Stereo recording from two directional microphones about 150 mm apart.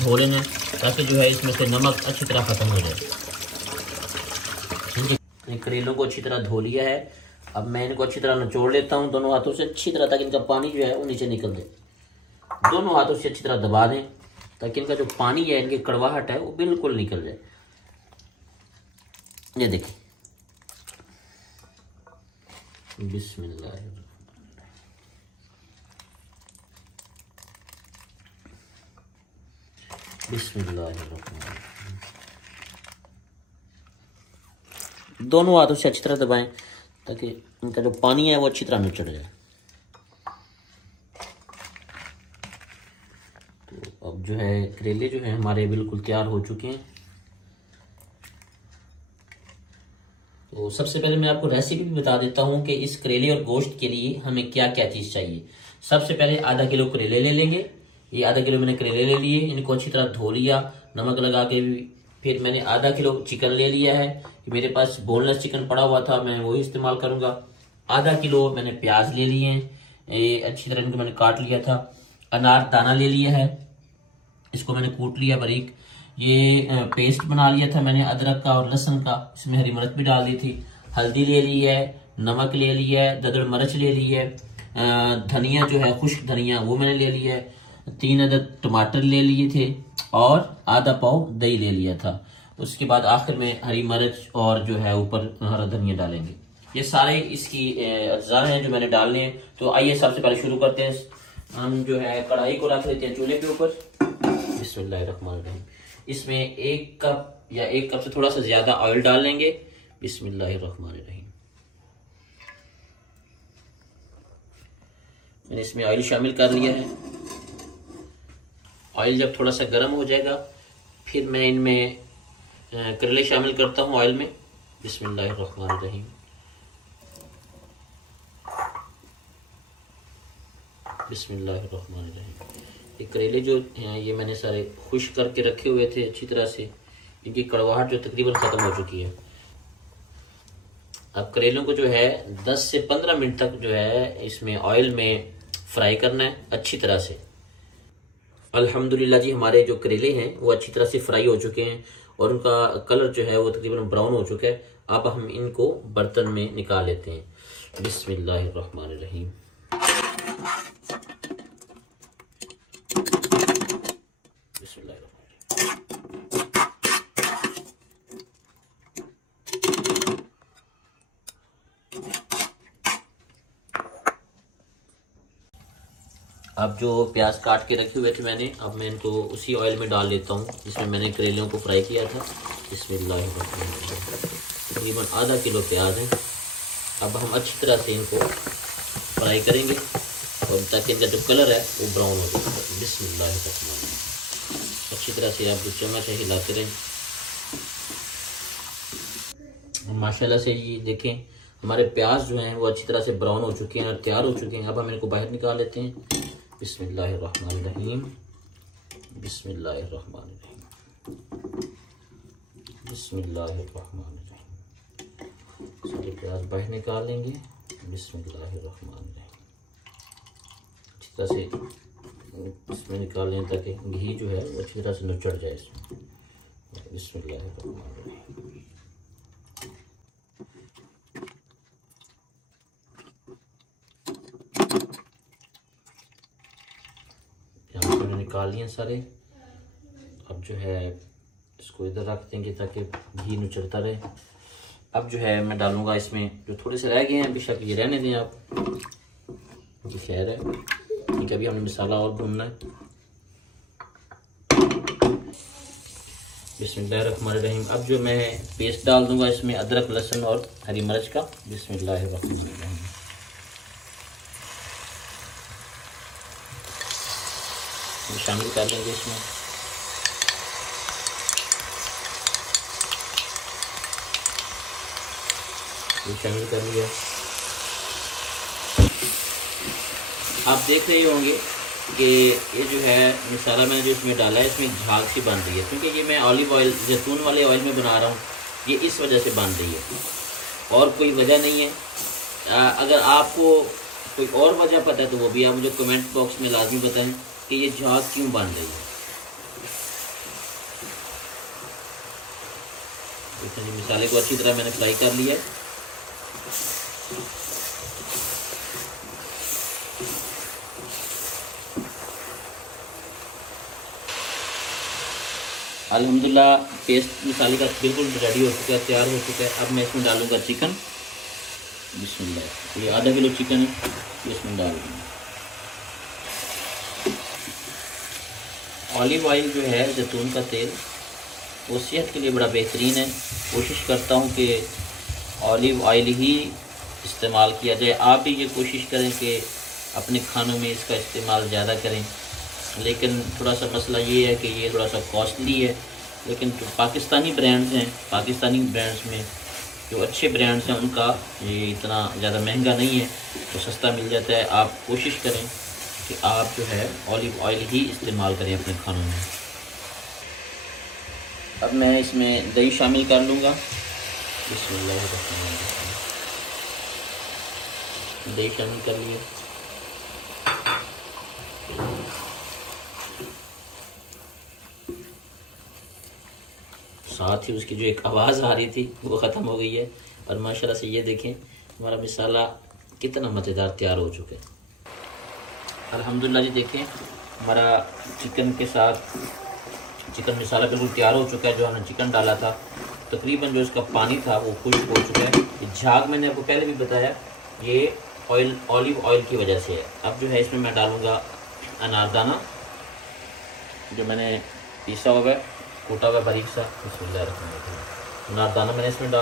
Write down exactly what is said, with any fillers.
हो लेना है ताकि जो है इसमें से नमक अच्छी तरह ख़त्म हो जाए। करेलों को अच्छी तरह धो लिया है। अब मैं इनको अच्छी तरह निचोड़ लेता हूँ दोनों हाथों से अच्छी तरह, ताकि इनका पानी जो है वो नीचे निकल दे। दोनों हाथों से अच्छी तरह दबा दें ताकि इनका जो पानी है, इनकी कड़वाहट है, वो बिल्कुल निकल जाए। ये देखिए, बिस्मिल्लाह। बिस्मिल्लाह। दोनों हाथों से अच्छी तरह दबाएं ताकि इनका जो पानी है वो अच्छी तरह निचड़ जाए। तो अब जो है करेले जो है हमारे बिल्कुल तैयार हो चुके हैं। तो सबसे पहले मैं आपको रेसिपी भी बता देता हूं कि इस करेले और गोश्त के लिए हमें क्या क्या चीज़ चाहिए। सबसे पहले आधा किलो करेले ले लेंगे। ये आधा किलो मैंने करेले ले लिए, इनको अच्छी तरह धो लिया नमक लगा के भी। फिर मैंने आधा किलो चिकन ले लिया है, मेरे पास बोनलेस चिकन पड़ा हुआ था, मैं वही इस्तेमाल करूंगा। आधा किलो मैंने प्याज ले लिए हैं, ये अच्छी तरह इनको मैंने काट लिया था। अनार दाना ले लिया है, इसको मैंने कूट लिया बारीक। ये पेस्ट बना लिया था मैंने अदरक का और लहसुन का, इसमें हरी मिर्च भी डाल दी थी। हल्दी ले ली है, नमक ले लिया है, ददड़ मिर्च ले ली है, धनिया जो है खुश्क धनिया वो मैंने ले लिया है। तीन अदद टमाटर ले लिए थे और आधा पाव दही ले लिया था। उसके बाद आखिर में हरी मिर्च और जो है ऊपर हरा धनिया डालेंगे। ये सारे इसकी अज्जा हैं जो मैंने डालने हैं। तो आइए सबसे पहले शुरू करते हैं। हम जो है कढ़ाई को रख लेते हैं चूल्हे के ऊपर। बिस्मिल्लाहिर्रहमानिर्रहीम। इसमें एक कप या एक कप से थोड़ा सा ज्यादा ऑयल डाल लेंगे। बिस्मिल्लाहिर्रहमानिर्रहीम। मैंने इसमें ऑयल शामिल कर लिया है। ऑयल जब थोड़ा सा गर्म हो जाएगा फिर मैं इनमें करेले शामिल करता हूँ ऑयल में। बिस्मिल्लाहिर्रहमानिर्रहीम। बिस्मिल्लाहिर्रहमानिर्रहीम। ये करेले जो हैं ये मैंने सारे खुश्क करके रखे हुए थे अच्छी तरह से, इनकी कड़वाहट जो तकरीबन ख़त्म हो चुकी है। अब करेलों को जो है दस से पंद्रह मिनट तक जो है इसमें ऑयल में फ्राई करना है अच्छी तरह से। अल्हम्दुलिल्लाह जी, हमारे जो करेले हैं वो अच्छी तरह से फ्राई हो चुके हैं और उनका कलर जो है वो तकरीबन ब्राउन हो चुका है। अब हम इनको बर्तन में निकाल लेते हैं। बिस्मिल्लाहिर्रहमानिर्रहीम। अब जो प्याज काट के रखे हुए थे मैंने, अब मैं इनको उसी ऑयल में डाल लेता हूँ जिसमें मैंने करेलों को फ्राई किया था। बिस्मिल्लाहिर्रहमानिर्रहीम। तकरीबन आधा किलो प्याज है। अब हम अच्छी तरह से इनको फ्राई करेंगे और ताकि इनका जो कलर है वो ब्राउन हो जाए। बिस्मिल्लाहिर्रहमानिर्रहीम। अच्छी तरह से आप जो चम्मच है हिलाते रहें। माशाल्लाह से ये देखें हमारे प्याज जो हैं वो अच्छी तरह से ब्राउन हो चुके हैं और तैयार हो चुके हैं। अब हम इनको बाहर निकाल लेते हैं। बिस्मिल्लाहिर्रहमानिर्रहीम। बिस्मिल्लाहिर्रहमानिर्रहीम। बिस्मिल्लाहिर्रहमानिर्रहीम। सारे प्याज बाहर निकाल लेंगे। बिस्मिल्लाहिर्रहमानिर्रहीम। अच्छी तरह से इसमें निकाल लें ताकि घी जो है वो अच्छी तरह से नुचड़ जाए इसमें। बिस्मिल्लाह। निकाल लिए सारे। अब जो है इसको इधर रख देंगे ताकि घी नुचड़ता रहे। अब जो है मैं डालूंगा इसमें जो थोड़े से रह गए हैं, बेशक ये रहने दें आप, ये खैर है, ठीक है। अभी हमने मसाला और भूनना है। बिस्मिल्लाहिर्रहमानिर्रहीम। अब जो मैं पेस्ट डाल दूंगा इसमें अदरक लहसुन और हरी मिर्च का। बिस्मिल्लाहिर्रहमानिर्रहीम। शामिल कर लेंगे इसमें। ये शामिल कर लिया। आप देख रहे होंगे कि ये जो है मसाला मैंने जो इसमें डाला है इसमें झाग सी बन रही है, क्योंकि ये मैं ऑलिव ऑयल जैतून वाले ऑयल में बना रहा हूँ, ये इस वजह से बन रही है और कोई वजह नहीं है। आ, अगर आपको कोई और वजह पता है तो वो भी आप मुझे कमेंट बॉक्स में लाजमी बताएं कि ये झाग क्यों बन रही है। देखिए मसाले को अच्छी तरह मैंने फ्राई कर लिया है। अल्हम्दुलिल्लाह पेस्ट मसाले का बिल्कुल रेडी हो चुका है, तैयार हो चुका है। अब मैं इसमें डालूंगा चिकन। बिस्मिल्लाह। ये आधा किलो चिकन है, इसमें डाल दूँगा। ऑलिव ऑयल जो है जैतून का तेल वो सेहत के लिए बड़ा बेहतरीन है। कोशिश करता हूँ कि ऑलिव ऑयल ही इस्तेमाल किया जाए। आप भी ये कोशिश करें कि अपने खानों में इसका इस्तेमाल ज़्यादा करें, लेकिन थोड़ा सा मसला ये है कि ये थोड़ा सा कॉस्टली है। लेकिन तो पाकिस्तानी ब्रांड्स हैं, पाकिस्तानी ब्रांड्स में जो अच्छे ब्रांड्स हैं उनका ये इतना ज़्यादा महंगा नहीं है, तो सस्ता मिल जाता है। आप कोशिश करें कि आप जो है ऑलिव ऑयल ही इस्तेमाल करें अपने खानों में। अब मैं इसमें दही शामिल कर लूँगा। बिस्मिल्लाह। दही शामिल कर लिए। साथ ही उसकी जो एक आवाज़ आ रही थी वो ख़त्म हो गई है। और माशाल्लाह से ये देखें हमारा मसाला कितना मज़ेदार तैयार हो चुका है। अल्हम्दुलिल्लाह जी देखें हमारा चिकन के साथ चिकन मसाला बिल्कुल तैयार हो चुका है। जो हमने चिकन डाला था तकरीबन जो इसका पानी था वो खुश्क हो चुका है। ये झाग मैंने आपको पहले भी बताया ये ऑयल ऑलिव ऑयल की वजह से है। अब जो है इसमें मैं डालूँगा अनारदाना जो मैंने पीसा हुआ है, कूटा हुआ बारीक सा। बिस्मिल्लाह। अनारदाना मैंने इसमें डाल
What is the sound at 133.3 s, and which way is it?
Speech, 35° right (ahead or behind).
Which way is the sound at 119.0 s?
35° right (ahead or behind).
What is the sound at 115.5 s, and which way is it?
Speech, 50° right (ahead or behind).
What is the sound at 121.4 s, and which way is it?
Speech, 35° right (ahead or behind).